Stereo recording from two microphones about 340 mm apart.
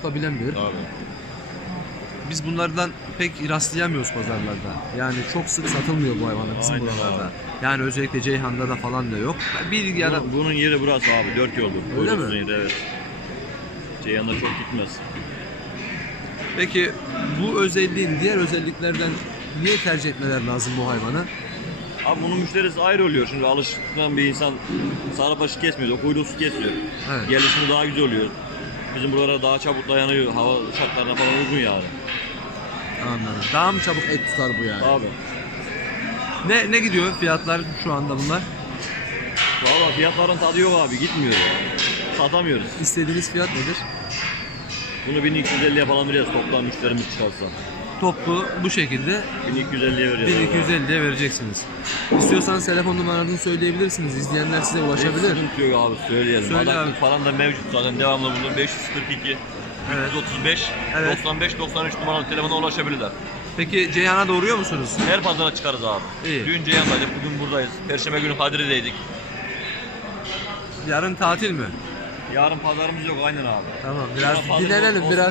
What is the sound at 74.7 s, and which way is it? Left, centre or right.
Speech, centre.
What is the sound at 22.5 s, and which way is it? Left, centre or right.
Speech, left.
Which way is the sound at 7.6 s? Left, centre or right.
Centre.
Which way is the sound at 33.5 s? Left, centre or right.
Centre.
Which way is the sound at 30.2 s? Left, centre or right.
Left.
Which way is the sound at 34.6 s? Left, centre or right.
Left.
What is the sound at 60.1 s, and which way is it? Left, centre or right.
Speech, centre.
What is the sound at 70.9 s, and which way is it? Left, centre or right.
Speech, centre.